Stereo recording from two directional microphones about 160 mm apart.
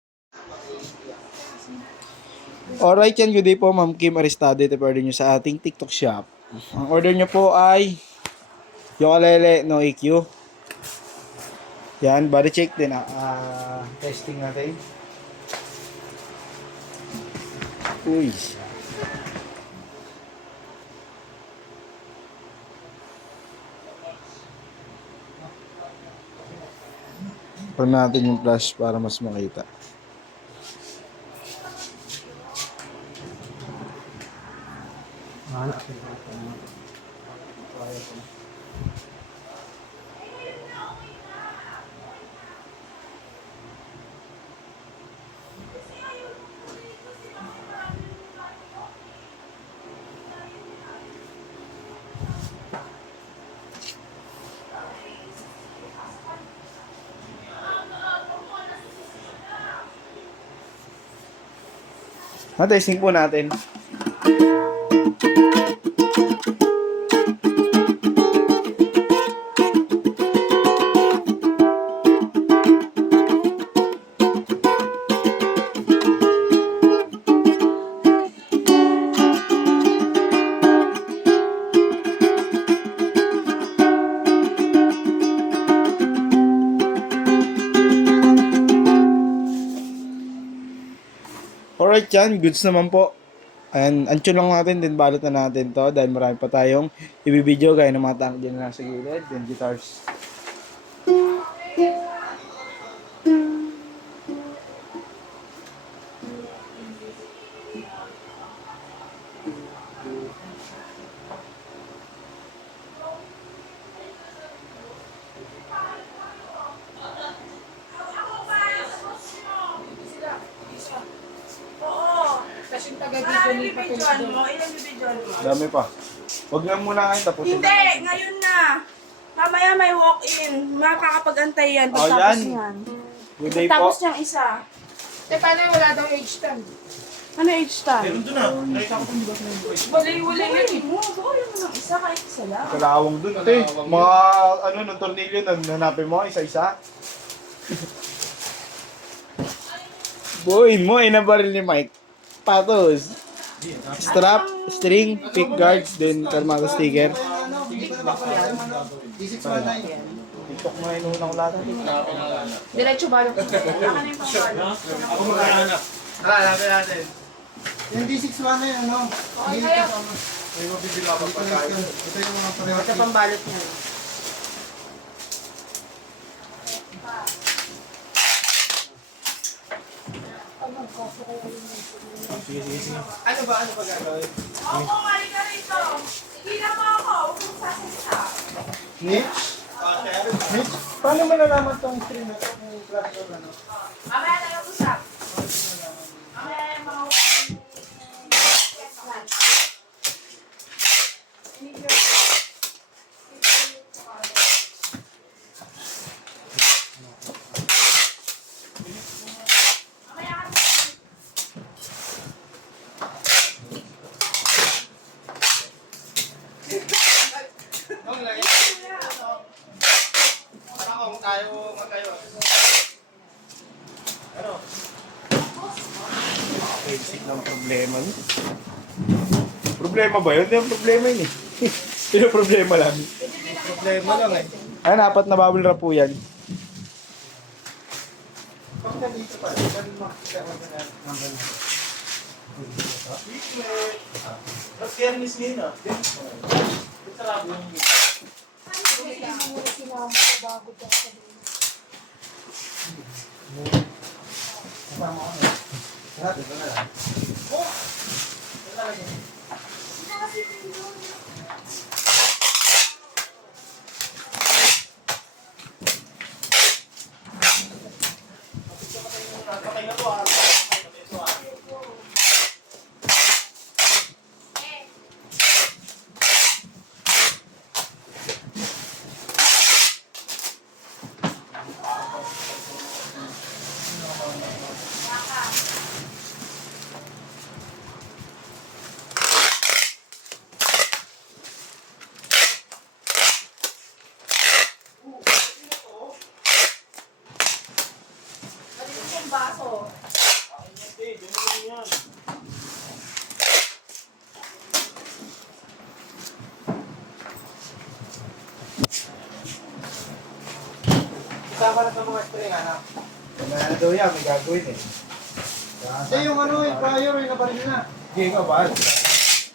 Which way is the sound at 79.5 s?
30° right (ahead or behind).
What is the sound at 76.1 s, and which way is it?
Music, 15° right (ahead or behind).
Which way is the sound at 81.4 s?
15° right (ahead or behind).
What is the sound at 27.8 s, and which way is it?
Speech, 30° left (ahead or behind).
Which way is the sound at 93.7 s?
50° left (ahead or behind).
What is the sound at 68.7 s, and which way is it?
Music, 15° right (ahead or behind).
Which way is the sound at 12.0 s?
50° left (ahead or behind).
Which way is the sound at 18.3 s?
50° left (ahead or behind).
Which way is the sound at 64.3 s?
10° right (ahead or behind).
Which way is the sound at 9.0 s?
50° left (ahead or behind).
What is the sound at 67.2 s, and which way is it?
Music, 10° right (ahead or behind).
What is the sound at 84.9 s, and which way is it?
Music, 15° right (ahead or behind).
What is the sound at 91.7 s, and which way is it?
Speech, 50° left (ahead or behind).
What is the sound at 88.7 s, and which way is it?
Music, 25° right (ahead or behind).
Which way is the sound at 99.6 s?
Centre (ahead or behind).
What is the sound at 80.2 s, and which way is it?
Music, centre (ahead or behind).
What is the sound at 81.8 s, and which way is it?
Music, centre (ahead or behind).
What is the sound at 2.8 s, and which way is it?
Speech, 45° left (ahead or behind).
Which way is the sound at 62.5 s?
20° left (ahead or behind).